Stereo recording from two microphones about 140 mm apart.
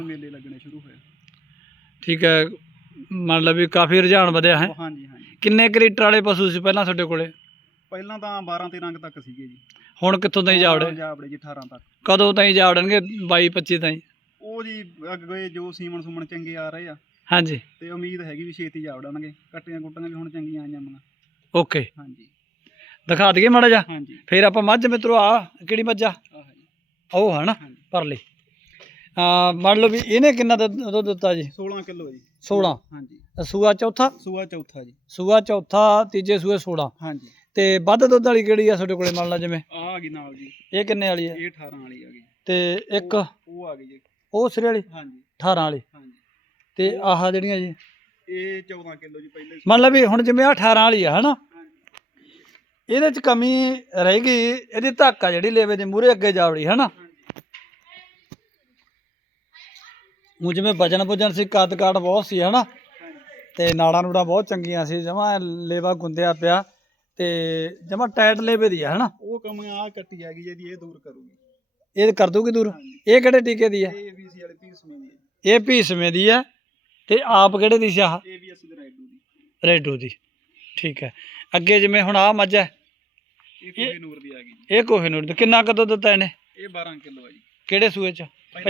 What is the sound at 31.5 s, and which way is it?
Speech, 90° left.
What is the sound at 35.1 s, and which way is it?
Speech, centre (ahead or behind).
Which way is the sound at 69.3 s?
90° right.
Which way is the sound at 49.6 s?
35° left (ahead or behind).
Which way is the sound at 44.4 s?
30° left (ahead or behind).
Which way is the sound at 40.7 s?
20° left (ahead or behind).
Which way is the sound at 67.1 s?
15° left (ahead or behind).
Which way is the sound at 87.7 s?
25° left (ahead or behind).